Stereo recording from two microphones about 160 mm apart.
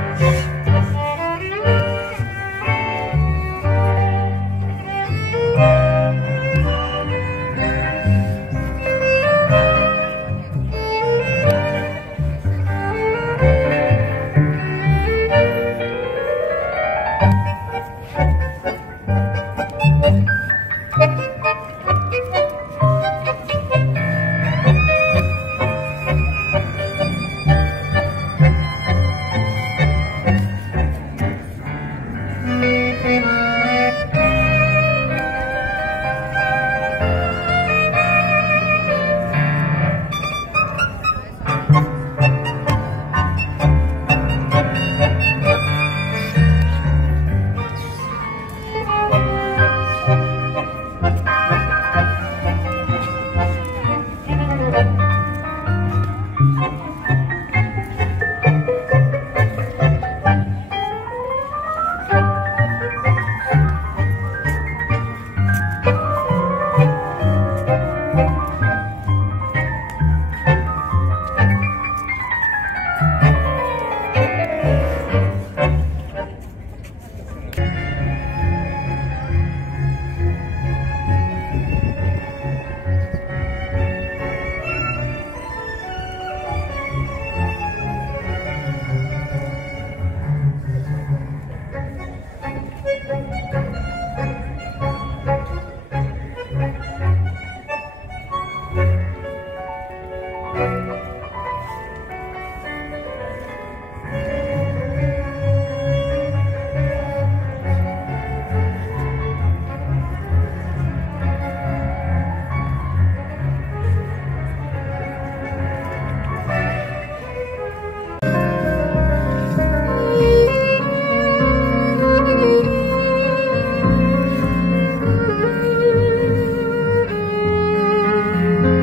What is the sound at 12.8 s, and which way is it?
Music, centre (ahead or behind).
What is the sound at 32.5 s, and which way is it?
Music, 90° right.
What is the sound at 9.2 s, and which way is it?
Music, 15° right (ahead or behind).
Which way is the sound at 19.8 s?
25° right (ahead or behind).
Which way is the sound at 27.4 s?
75° right (ahead or behind).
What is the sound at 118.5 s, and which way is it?
Music, 20° left (ahead or behind).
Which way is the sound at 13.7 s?
90° right.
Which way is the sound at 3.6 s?
10° left (ahead or behind).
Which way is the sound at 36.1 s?
Centre (ahead or behind).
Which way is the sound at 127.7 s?
55° left (ahead or behind).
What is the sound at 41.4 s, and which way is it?
Music, 20° right (ahead or behind).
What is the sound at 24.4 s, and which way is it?
Music, 85° right.